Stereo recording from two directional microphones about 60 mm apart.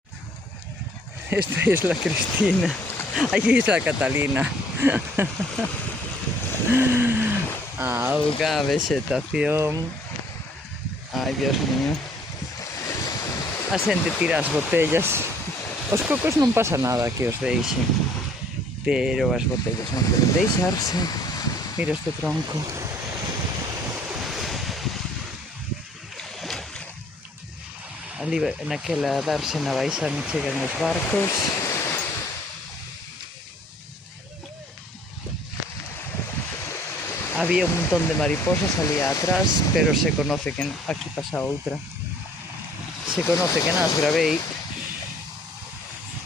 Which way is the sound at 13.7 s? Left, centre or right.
Centre.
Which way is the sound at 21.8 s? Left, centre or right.
Right.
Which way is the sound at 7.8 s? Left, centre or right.
Right.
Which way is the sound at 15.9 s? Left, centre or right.
Right.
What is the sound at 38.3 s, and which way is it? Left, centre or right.
Speech, left.